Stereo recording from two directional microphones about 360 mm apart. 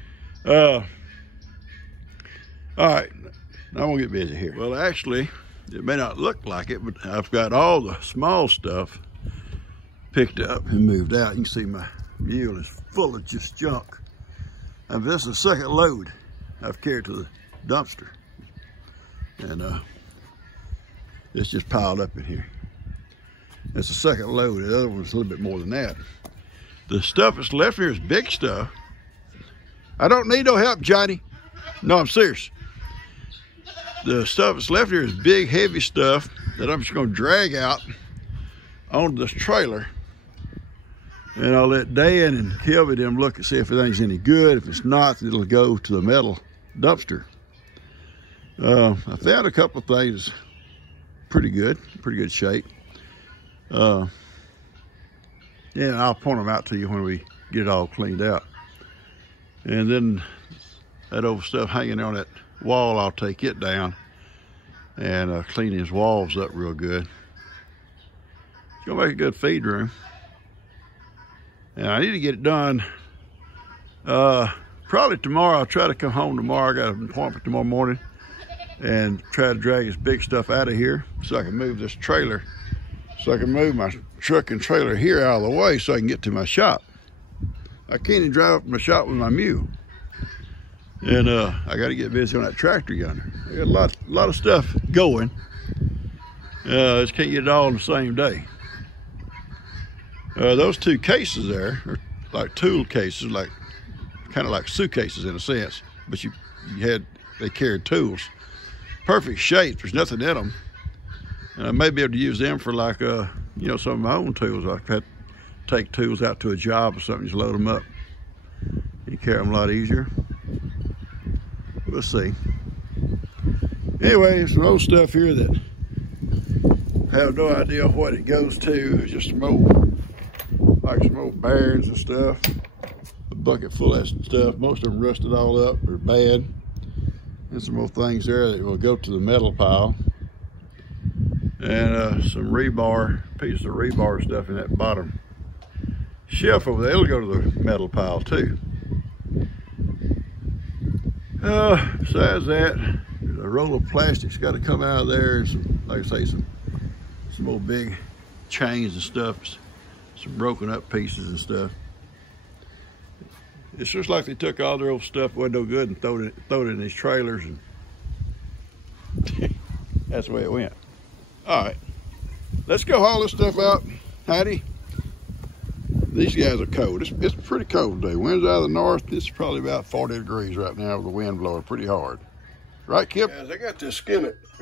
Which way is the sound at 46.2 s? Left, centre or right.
Centre.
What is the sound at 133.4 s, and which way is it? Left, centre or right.
Speech, centre.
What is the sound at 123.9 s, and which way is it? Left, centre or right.
Speech, centre.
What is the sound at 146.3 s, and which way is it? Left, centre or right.
Speech, centre.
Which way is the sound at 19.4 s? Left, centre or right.
Centre.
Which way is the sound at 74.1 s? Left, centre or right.
Centre.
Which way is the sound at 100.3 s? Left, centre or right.
Centre.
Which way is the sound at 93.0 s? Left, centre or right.
Centre.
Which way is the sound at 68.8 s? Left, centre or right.
Centre.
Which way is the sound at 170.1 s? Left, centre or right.
Centre.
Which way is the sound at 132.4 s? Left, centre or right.
Centre.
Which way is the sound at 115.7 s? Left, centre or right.
Centre.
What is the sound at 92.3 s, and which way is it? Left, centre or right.
Speech, centre.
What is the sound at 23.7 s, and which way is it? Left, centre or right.
Speech, centre.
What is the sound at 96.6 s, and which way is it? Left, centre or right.
Speech, centre.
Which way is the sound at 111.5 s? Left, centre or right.
Centre.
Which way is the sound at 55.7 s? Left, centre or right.
Centre.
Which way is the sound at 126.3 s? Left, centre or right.
Centre.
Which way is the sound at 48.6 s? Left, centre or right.
Centre.